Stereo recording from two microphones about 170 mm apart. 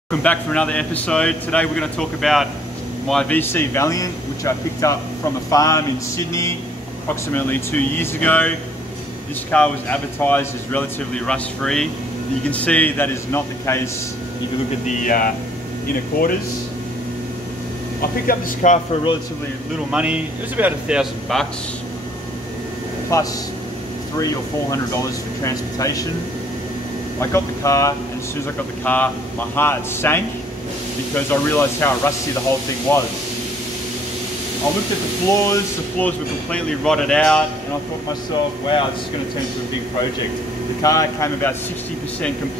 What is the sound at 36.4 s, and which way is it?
Speech, 5° left (ahead or behind).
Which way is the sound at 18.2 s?
50° left (ahead or behind).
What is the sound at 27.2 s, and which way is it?
Speech, 15° left (ahead or behind).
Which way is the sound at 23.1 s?
20° left (ahead or behind).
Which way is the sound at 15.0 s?
55° left (ahead or behind).